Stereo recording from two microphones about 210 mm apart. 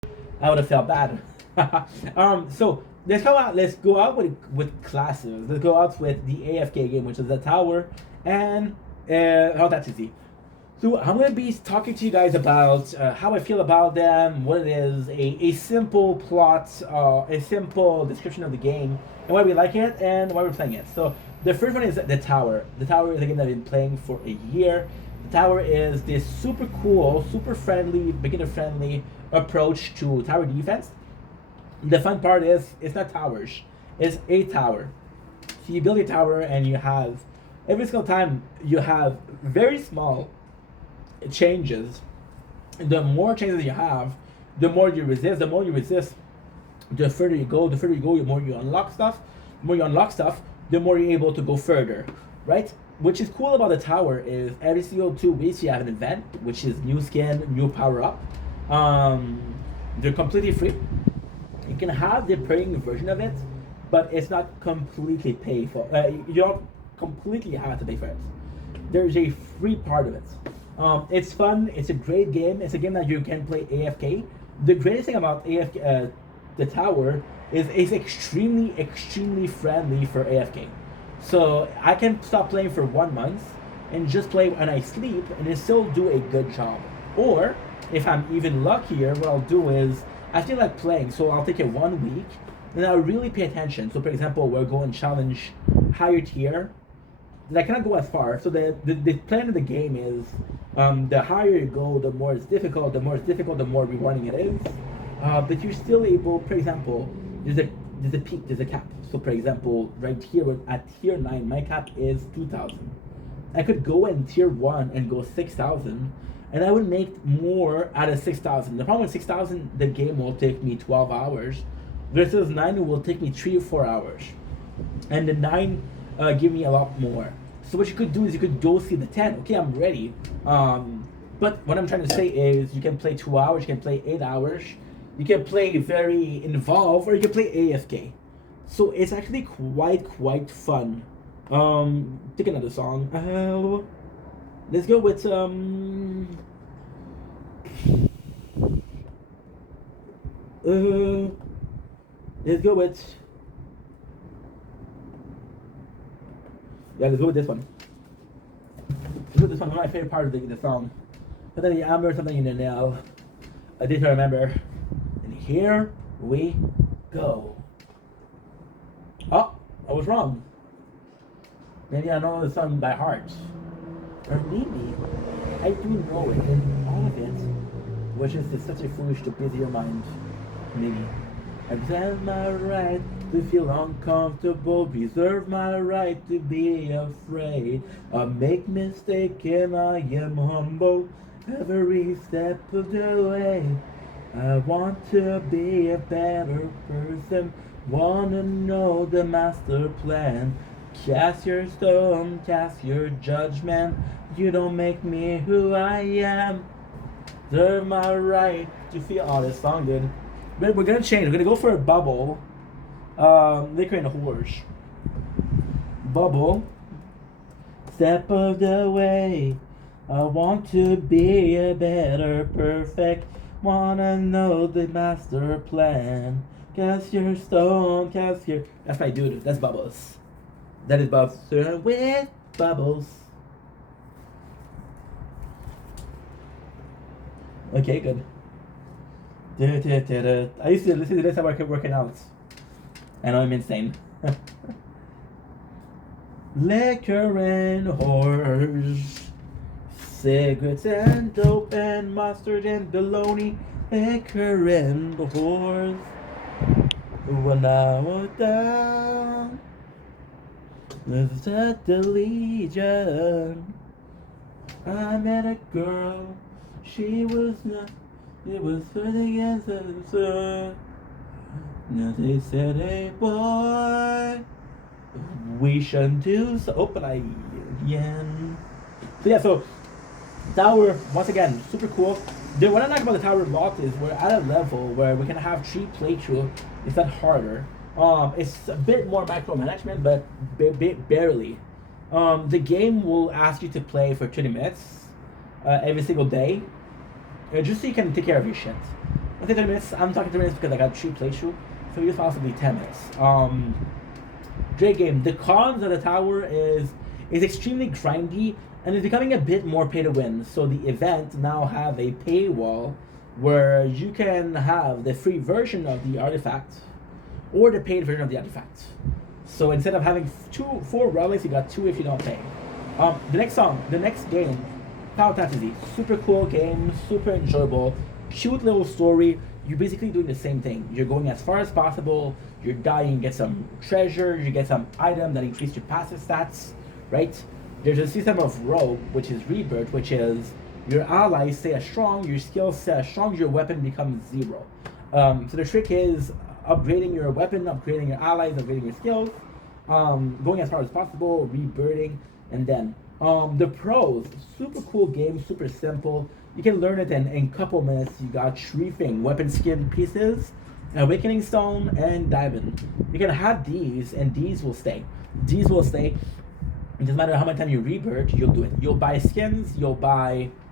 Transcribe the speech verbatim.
I would have felt bad. um, so let's go out. Let's go out with with classes. Let's go out with the A F K game, which is the tower, and uh, oh, that's easy. So I'm gonna be talking to you guys about uh, how I feel about them, what it is, a, a simple plot, uh, a simple description of the game, and why we like it and why we're playing it. So the first one is the tower. The tower is a game that I've been playing for a year. The tower is this super cool, super friendly, beginner-friendly approach to tower defense. The fun part is it's not towers, it's a tower. So you build a tower and you have, every single time you have very small changes. The more changes you have, the more you resist. The more you resist, the further you go. The further you go, the more you unlock stuff. The more you unlock stuff, the more you're able to go further, right? Which is cool about the tower is every single two weeks you have an event, which is new skin, new power up. Um, they're completely free. You can have the paying version of it, but it's not completely paid for. Uh, you don't completely have to pay for it. There's a free part of it. Um, it's fun. It's a great game. It's a game that you can play A F K. The greatest thing about A F K, uh, the tower, is it's extremely, extremely friendly for A F K. So I can stop playing for one month and just play when I sleep, and it still do a good job. Or if I'm even luckier, what I'll do is I feel like playing, so I'll take it one week and I'll really pay attention. So for example, we'll go and challenge higher tier. And I cannot go as far. So the, the, the plan of the game is um, the higher you go, the more it's difficult. The more it's difficult, the more rewarding it is. Uh, but you're still able, for example, there's a there's a peak, there's a cap. So for example, right here at tier nine, my cap is two thousand. I could go in tier one and go six thousand, and I would make more out of six thousand. The problem with six thousand, the game will take me twelve hours, versus nine, it will take me three or four hours. And the nine uh, give me a lot more. So what you could do is you could go see the ten. Okay, I'm ready. Um, but what I'm trying to say is you can play two hours, you can play eight hours, you can play very involved, or you can play A F K. So it's actually quite, quite fun. Um, take another song. Uh, let's go with, um... Uh, let's go with... Yeah, let's go with this one. Let's go with this one. One of my favorite parts of the, the song. Something in the amber, something in the nail. I did remember. And here we go. Oh, I was wrong. Maybe I know the song by heart. Or maybe I do know it, and all of it was just such a foolish to busy your mind. Maybe. I reserve my right to feel uncomfortable, reserve my right to be afraid. I make mistakes and I am humble every step of the way. I want to be a better person, wanna know the master plan. Cast your stone, cast your judgment, you don't make me who I am. They're my right to feel. Oh, this song, dude. But we're gonna change. We're gonna go for a bubble. Um, liquor and a horse. Bubble. Step of the way. I want to be a better, perfect. Wanna know the master plan. Cast your stone, cast your. That's my dude. That's Bubbles. That is Bubbles. With Bubbles. Okay, good. I used to listen to this while I kept working out. I know I'm insane. Liquor and whores, cigarettes and dope and mustard and bologna. Liquor and whores, when I was down, this is the Legion. I met a girl, she was not, it was funny against the sun. Now they said, hey boy, we shouldn't do so. Open again. So yeah, so tower, once again, super cool. The what I like about the Tower of Locked is we're at a level where we can have three playthrough. It's not harder. Um, it's a bit more micromanagement, but b- b- barely. Um, the game will ask you to play for twenty minutes uh, every single day, uh, just so you can take care of your shit. I think thirty minutes. I'm talking thirty minutes because I got three playthrough, so it's possibly ten minutes. Um, great game. The cons of the tower is is extremely grindy and it's becoming a bit more pay to win. So the event now have a paywall where you can have the free version of the artifact or the paid version of the artifact. So instead of having two, four relics, you got two if you don't pay. Um, the next song, the next game, Final Fantasy, super cool game, super enjoyable, cute little story. You're basically doing the same thing. You're going as far as possible. You're dying, you get some treasure, you get some item that increase your passive stats, right? There's a system of Rogue, which is Rebirth, which is your allies stay as strong, your skills stay as strong, your weapon becomes zero. Um, so the trick is upgrading your weapon, upgrading your allies, upgrading your skills, um, going as far as possible, rebirthing, and then um, the pros, super cool game, super simple. You can learn it in a couple minutes. You got three things: weapon skin pieces, Awakening Stone, and Diamond. You can have these, and these will stay. These will stay. It doesn't matter how many times you rebirth, you'll do it. You'll buy skins, you'll buy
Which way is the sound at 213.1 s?
40° left (ahead or behind).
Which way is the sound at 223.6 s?
45° left (ahead or behind).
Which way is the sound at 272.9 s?
45° left (ahead or behind).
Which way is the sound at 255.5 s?
45° left (ahead or behind).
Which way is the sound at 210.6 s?
55° left (ahead or behind).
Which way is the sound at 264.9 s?
40° left (ahead or behind).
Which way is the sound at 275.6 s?
45° left (ahead or behind).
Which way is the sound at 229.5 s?
55° left (ahead or behind).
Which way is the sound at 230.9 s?
55° left (ahead or behind).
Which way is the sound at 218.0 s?
40° left (ahead or behind).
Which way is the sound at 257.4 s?
45° left (ahead or behind).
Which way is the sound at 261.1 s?
45° left (ahead or behind).